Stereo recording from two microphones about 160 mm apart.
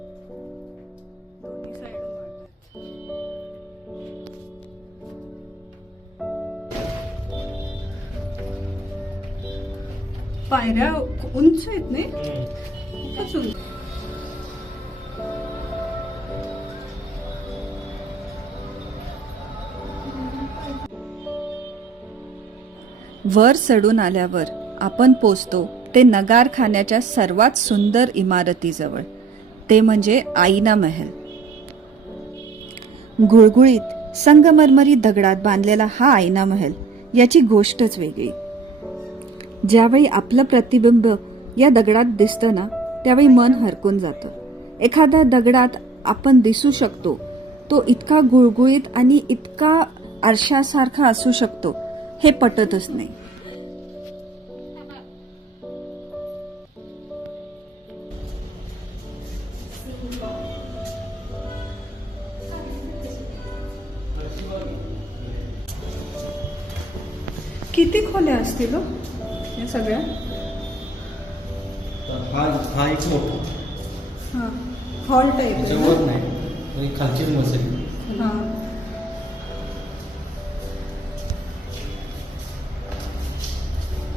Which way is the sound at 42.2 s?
30° right (ahead or behind).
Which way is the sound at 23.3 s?
55° right (ahead or behind).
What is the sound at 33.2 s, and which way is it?
A woman's voice, 45° right (ahead or behind).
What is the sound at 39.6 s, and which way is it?
A woman's voice, 35° right (ahead or behind).